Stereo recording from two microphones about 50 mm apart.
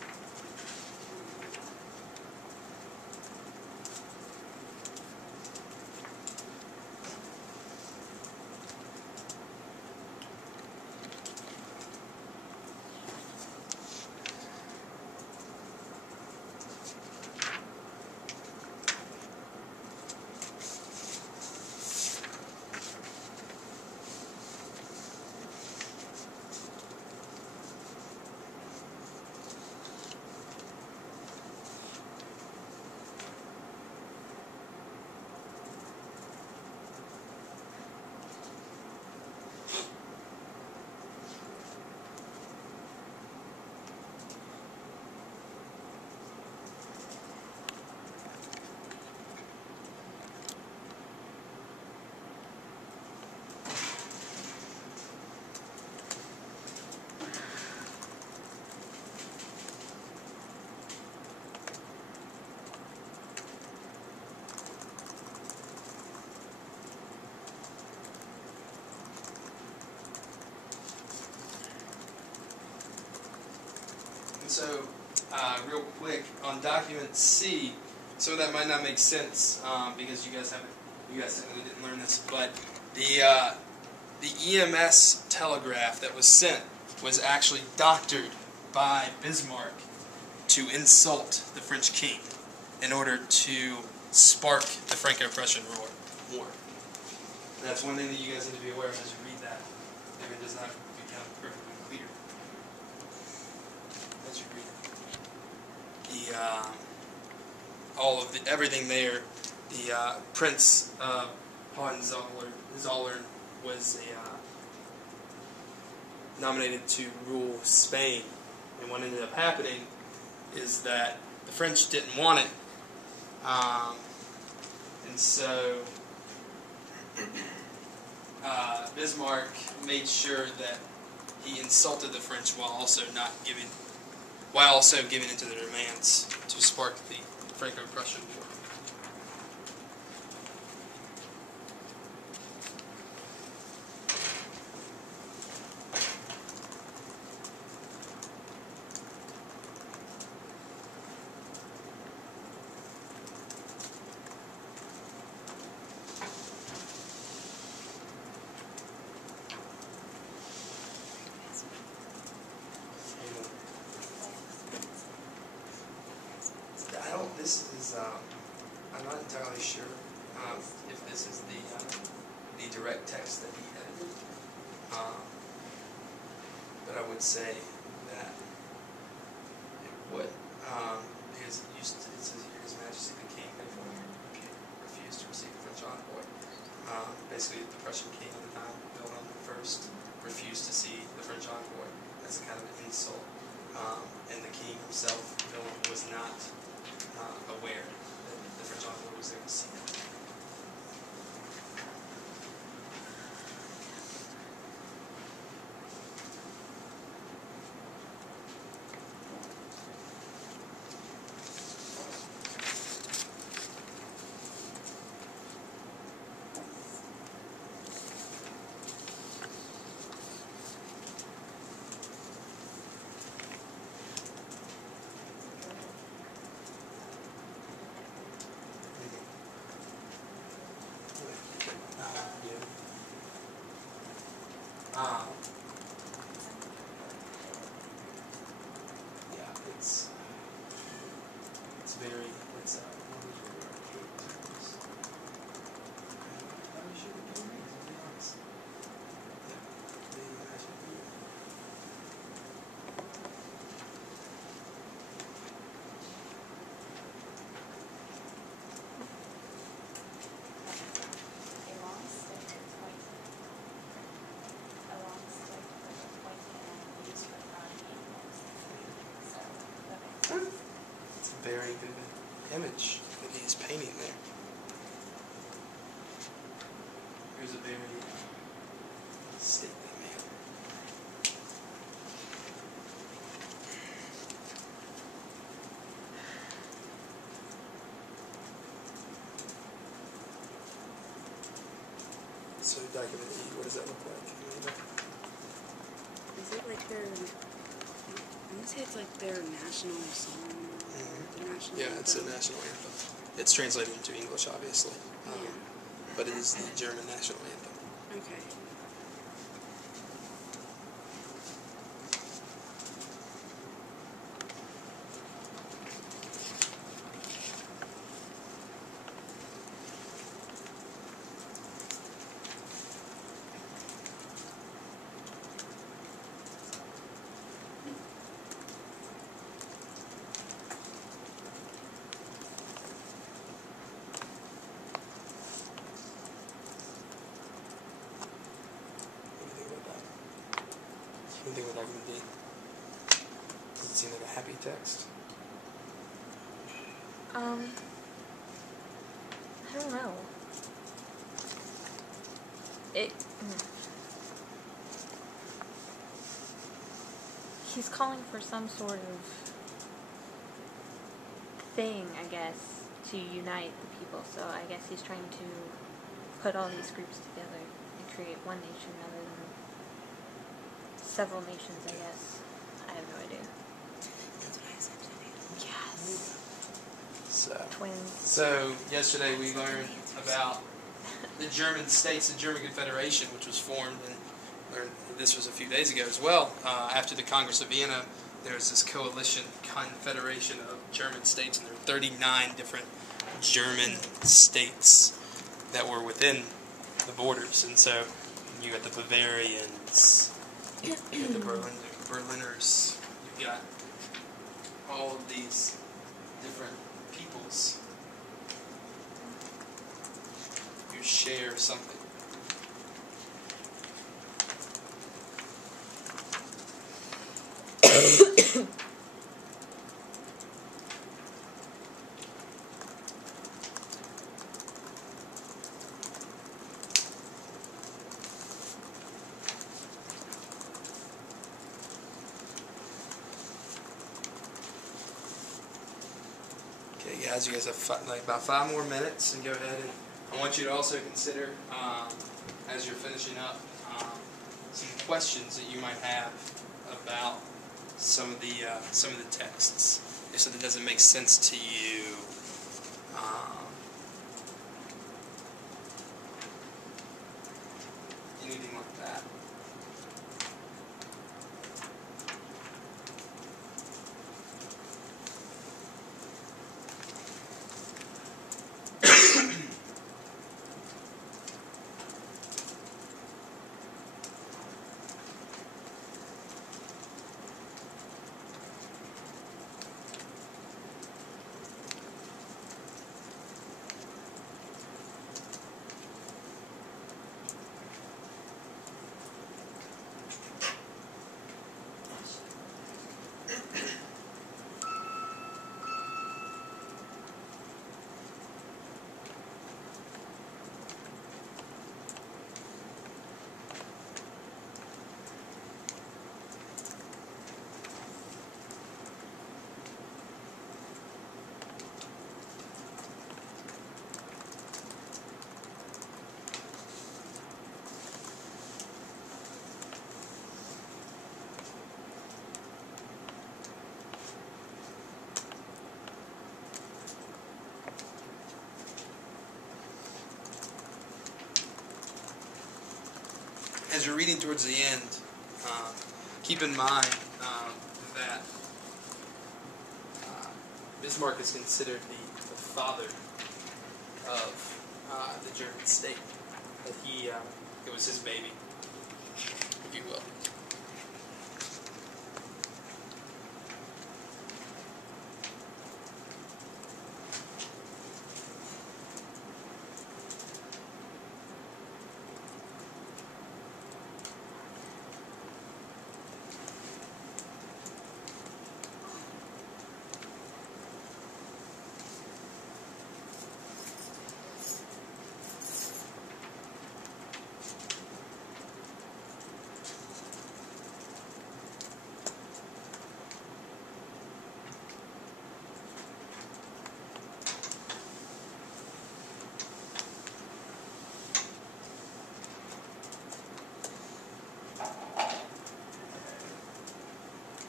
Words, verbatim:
So, uh, real quick on document C, so that might not make sense um, because you guys haven't, you guys technically didn't learn this, but the uh, the E M S telegraph that was sent was actually doctored by Bismarck to insult the French king in order to spark the Franco-Prussian War. That's one thing that you guys need to be aware of as you read that, if it does not become perfectly clear. As you read the uh, all of the everything there, the uh, Prince uh, Hohenzollern was a, uh, nominated to rule Spain, and what ended up happening is that the French didn't want it, um, and so uh, Bismarck made sure that he insulted the French while also not giving. while also giving into their demands to spark the Franco-Prussian War. I don't, this is, uh, I'm not entirely sure um, if this is the, uh, the direct text that he edited. Um, but I would say that it would. Um, because it, used to, it says here, His Majesty the King refused to receive the French envoy. Um, basically, the Prussian king at the time, Wilhelm the First, refused to see the French envoy. That's a kind of an insult. Um, and the king himself, Wilhelm, was not uh, aware that the French envoy was there to see him. Um, yeah, it's it's very it's uh very good image that he's painting there. Here's a very uh, stately man. So document E, what does that look like? Is it like their, I want to say it's like their national song? Mm-hmm. Yeah, it's a national anthem. It's translated into English, obviously, um, yeah. But it is the German national anthem. Okay. One thing that I can do. Does it seem like a happy text? Um, I don't know. It. Mm. He's calling for some sort of thing, I guess, to unite the people. So I guess he's trying to put all these groups together and create one nation rather than several nations, I guess. I have no idea. That's what I said today. Yes. So, Twins. So, yesterday we learned about the German states, the German Confederation, which was formed, and learned this was a few days ago as well. Uh, after the Congress of Vienna, there was this coalition, confederation of German states, and there were thirty-nine different German states that were within the borders. And so, you got the Bavarians, you got the Berlin, Berliners, you've got all of these different peoples who share something. Okay, guys, you guys have five, like about five more minutes, and go ahead and I want you to also consider, um, as you're finishing up, um, some questions that you might have about some of the uh, some of the texts. If something doesn't make sense to you, um, anything like that. As you're reading towards the end, uh, keep in mind um, that uh, Bismarck is considered the, the father of uh, the German state. That he, uh, it was his baby, if you will.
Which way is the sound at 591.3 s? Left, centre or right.
Right.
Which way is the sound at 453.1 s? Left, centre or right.
Centre.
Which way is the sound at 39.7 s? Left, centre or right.
Right.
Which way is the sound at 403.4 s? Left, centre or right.
Centre.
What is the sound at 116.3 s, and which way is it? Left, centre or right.
A man's voice, left.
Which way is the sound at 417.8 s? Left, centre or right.
Left.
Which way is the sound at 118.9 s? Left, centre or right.
Left.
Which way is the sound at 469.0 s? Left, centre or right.
Left.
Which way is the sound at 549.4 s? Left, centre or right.
Left.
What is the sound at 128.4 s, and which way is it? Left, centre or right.
Speech, centre.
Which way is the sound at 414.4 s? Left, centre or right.
Right.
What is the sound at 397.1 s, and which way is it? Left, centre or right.
Speech, right.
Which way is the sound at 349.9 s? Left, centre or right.
Centre.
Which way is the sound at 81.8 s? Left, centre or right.
Right.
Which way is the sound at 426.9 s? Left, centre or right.
Centre.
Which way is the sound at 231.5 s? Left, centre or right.
Right.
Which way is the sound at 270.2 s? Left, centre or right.
Right.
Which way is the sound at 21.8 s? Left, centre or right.
Centre.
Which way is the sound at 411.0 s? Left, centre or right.
Right.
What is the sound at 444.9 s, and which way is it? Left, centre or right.
Speech, centre.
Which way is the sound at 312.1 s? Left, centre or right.
Centre.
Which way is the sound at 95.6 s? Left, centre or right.
Centre.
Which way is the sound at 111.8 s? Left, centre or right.
Left.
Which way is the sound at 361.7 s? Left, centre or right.
Centre.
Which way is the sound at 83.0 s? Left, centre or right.
Centre.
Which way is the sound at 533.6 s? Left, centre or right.
Right.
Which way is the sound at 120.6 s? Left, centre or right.
Left.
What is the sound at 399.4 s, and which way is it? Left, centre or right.
Speech, right.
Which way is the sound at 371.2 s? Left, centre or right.
Centre.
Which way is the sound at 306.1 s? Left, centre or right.
Centre.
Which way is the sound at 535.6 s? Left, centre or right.
Centre.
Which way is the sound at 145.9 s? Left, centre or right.
Right.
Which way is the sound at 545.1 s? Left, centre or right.
Left.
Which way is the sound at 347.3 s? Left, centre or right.
Centre.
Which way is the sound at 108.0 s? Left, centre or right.
Centre.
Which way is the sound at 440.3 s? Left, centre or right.
Left.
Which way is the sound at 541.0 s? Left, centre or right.
Left.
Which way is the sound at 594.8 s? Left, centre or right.
Right.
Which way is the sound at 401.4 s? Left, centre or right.
Centre.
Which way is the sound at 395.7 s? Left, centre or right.
Centre.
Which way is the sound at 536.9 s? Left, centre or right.
Centre.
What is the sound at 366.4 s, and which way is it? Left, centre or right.
Speech, left.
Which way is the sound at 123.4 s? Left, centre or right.
Centre.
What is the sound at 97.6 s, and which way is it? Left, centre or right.
A man's voice, centre.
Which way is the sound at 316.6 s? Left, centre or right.
Left.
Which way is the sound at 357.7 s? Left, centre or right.
Left.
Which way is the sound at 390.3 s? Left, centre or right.
Left.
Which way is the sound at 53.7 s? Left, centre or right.
Centre.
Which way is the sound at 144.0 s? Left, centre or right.
Right.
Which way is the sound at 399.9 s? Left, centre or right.
Left.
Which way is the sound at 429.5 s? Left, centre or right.
Right.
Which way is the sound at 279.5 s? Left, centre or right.
Right.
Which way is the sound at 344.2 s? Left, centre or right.
Right.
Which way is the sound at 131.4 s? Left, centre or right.
Centre.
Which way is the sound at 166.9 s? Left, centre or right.
Centre.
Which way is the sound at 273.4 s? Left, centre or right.
Centre.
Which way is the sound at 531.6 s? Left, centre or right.
Right.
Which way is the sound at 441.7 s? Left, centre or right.
Centre.